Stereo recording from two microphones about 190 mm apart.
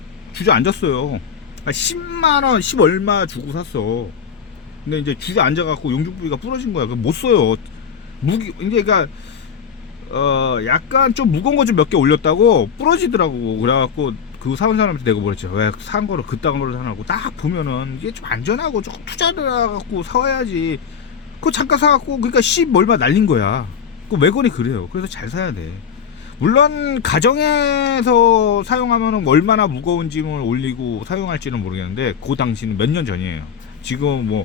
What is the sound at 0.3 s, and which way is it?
Speech, 60° left (ahead or behind).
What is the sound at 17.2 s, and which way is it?
Speech, 70° left (ahead or behind).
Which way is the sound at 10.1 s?
65° left (ahead or behind).